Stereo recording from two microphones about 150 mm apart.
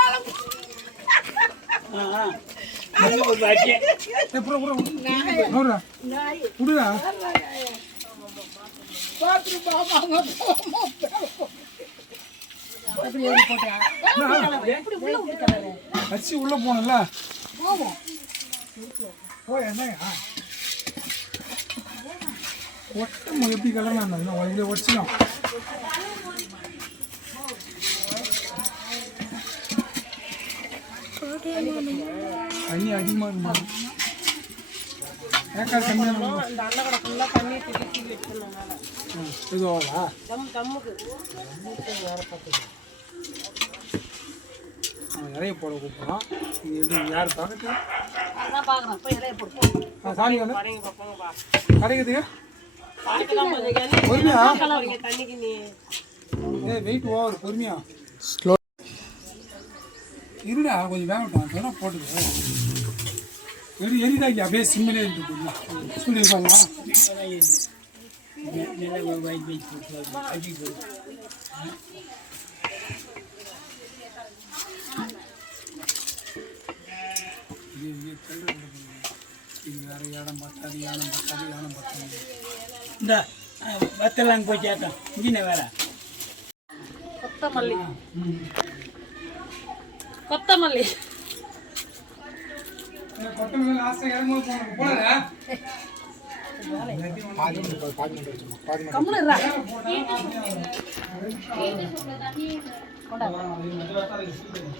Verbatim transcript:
அச்சி உள்ள போனல போவோம் போய் என்னங்க ஒட்டம் எப்படி கலர்னா இதுல ஒடிச்சலாம் தண்ணி அதிகமா இருக்குமா ஏக்கா கம்மியா இந்த அண்ணா கூட ஃபுல்லா தண்ணி திட்டி வெச்சனால இதுவா தம் தம்முக்கு தம்முக்கு வேற பக்கத்துல அவன் இறைய போட கூப்பிடுறான் இது யார் பார்க்கட்டு நான் பார்க்கறேன் போய் இறைய போடு ஆ சாமி வந்து பாருங்க பாப்போங்க பா கடைக்குது பாக்கலாம் போறீங்க பொறுமையா தண்ணிக்கு நீ ஏய் வெயிட் ஓவர் பொறுமையா ஸ்லோ இருடா கொஞ்சம் வேகட்டும் சொன்னா போட்டுது எரி எரிதாக்கி அப்படியே சிம்மிலே இருந்து போடலாம் சூரிய சொல்லலாம் இது வேற இடம் பார்த்தாது யானம் பார்த்தாது யானம் பார்த்தாது இந்த வத்தலாம் போய் கேட்டோம் இங்கே வேற கொத்தமல்லி கொத்தமல்லி கொத்தமல்லி லாஸ்ட் இறங்கும்போது போறோம் போறடா பாதி மினிட் பாதி மினிட் வெச்சுமா பாதி மினிட் கம்முறா கொண்டா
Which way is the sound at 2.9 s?
60° left (ahead or behind).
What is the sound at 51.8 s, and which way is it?
Speech, 20° left (ahead or behind).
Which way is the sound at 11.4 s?
50° left (ahead or behind).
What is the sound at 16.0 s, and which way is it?
Speech, 15° left (ahead or behind).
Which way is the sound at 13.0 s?
50° left (ahead or behind).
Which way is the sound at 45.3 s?
10° left (ahead or behind).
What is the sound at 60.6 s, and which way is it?
Speech, 15° left (ahead or behind).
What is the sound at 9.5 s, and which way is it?
Speech, 50° left (ahead or behind).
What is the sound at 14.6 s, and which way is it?
Speech, 50° left (ahead or behind).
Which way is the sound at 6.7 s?
25° left (ahead or behind).